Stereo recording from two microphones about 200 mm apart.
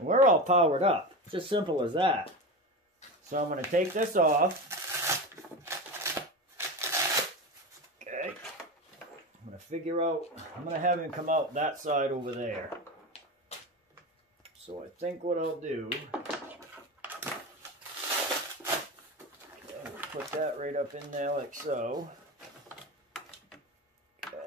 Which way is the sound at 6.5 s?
15° right (ahead or behind).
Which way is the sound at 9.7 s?
35° right (ahead or behind).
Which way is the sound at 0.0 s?
40° right (ahead or behind).